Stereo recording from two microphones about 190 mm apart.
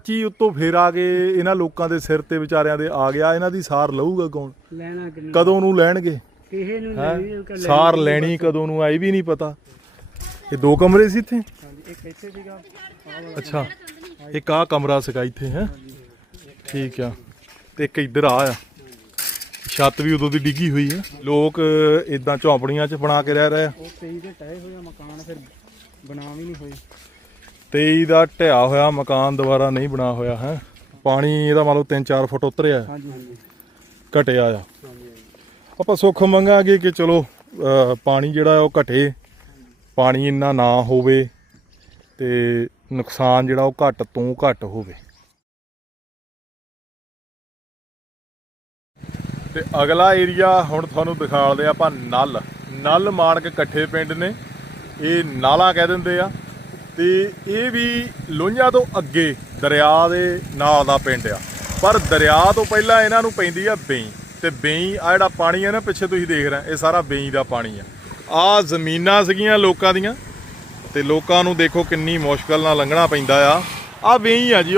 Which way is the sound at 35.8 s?
30° right (ahead or behind).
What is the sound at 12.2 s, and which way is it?
Speech, 45° right (ahead or behind).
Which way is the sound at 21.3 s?
5° left (ahead or behind).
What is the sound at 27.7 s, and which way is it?
Speech, 10° left (ahead or behind).